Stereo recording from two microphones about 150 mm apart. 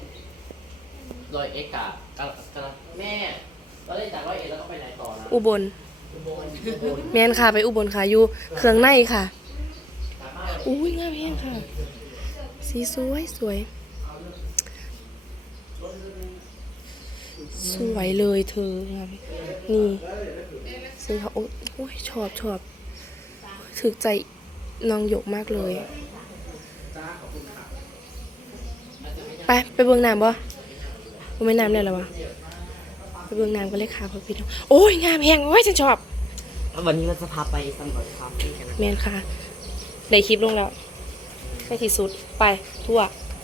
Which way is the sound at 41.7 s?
45° left (ahead or behind).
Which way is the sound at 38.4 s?
35° left (ahead or behind).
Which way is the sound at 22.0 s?
10° left (ahead or behind).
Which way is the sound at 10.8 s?
40° left (ahead or behind).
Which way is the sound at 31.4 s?
30° left (ahead or behind).